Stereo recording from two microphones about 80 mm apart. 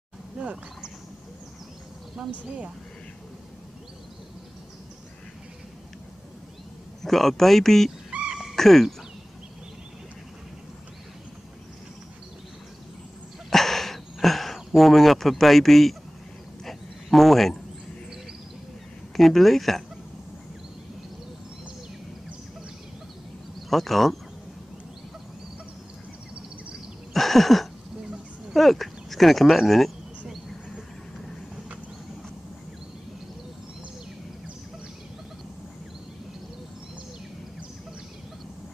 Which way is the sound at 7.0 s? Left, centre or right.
Centre.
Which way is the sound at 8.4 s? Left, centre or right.
Centre.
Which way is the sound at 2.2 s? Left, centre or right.
Centre.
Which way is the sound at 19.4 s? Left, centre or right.
Centre.